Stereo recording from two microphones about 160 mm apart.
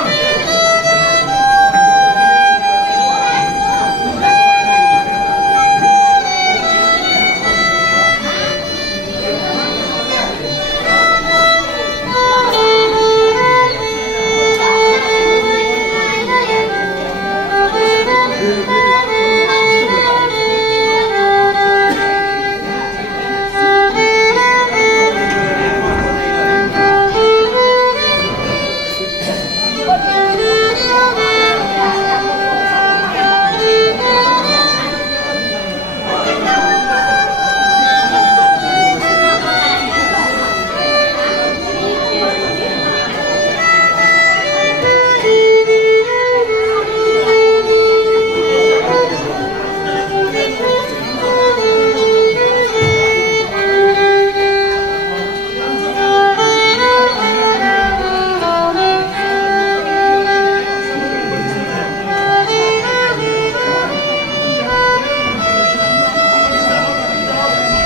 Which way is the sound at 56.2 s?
Centre (ahead or behind).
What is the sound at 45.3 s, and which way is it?
Music, 75° right (ahead or behind).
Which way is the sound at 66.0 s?
45° right (ahead or behind).